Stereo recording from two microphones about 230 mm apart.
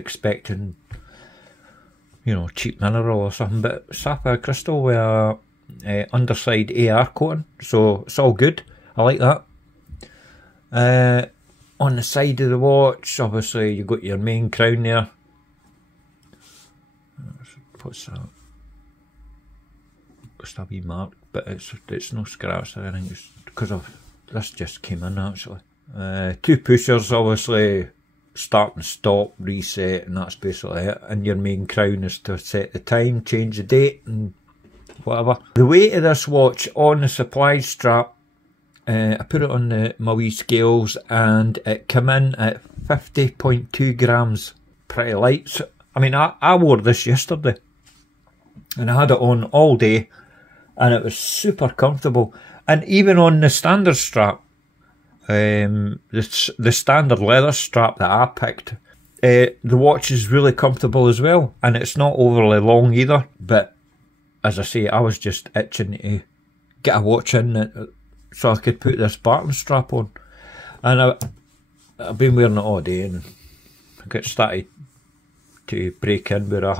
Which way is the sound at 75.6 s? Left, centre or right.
Centre.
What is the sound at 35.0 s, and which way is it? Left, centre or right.
Speech, left.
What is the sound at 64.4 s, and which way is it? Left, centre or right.
Speech, centre.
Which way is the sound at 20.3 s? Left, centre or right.
Centre.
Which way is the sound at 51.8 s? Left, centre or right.
Centre.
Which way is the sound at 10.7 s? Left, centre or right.
Centre.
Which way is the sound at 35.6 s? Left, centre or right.
Centre.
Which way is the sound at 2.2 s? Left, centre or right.
Centre.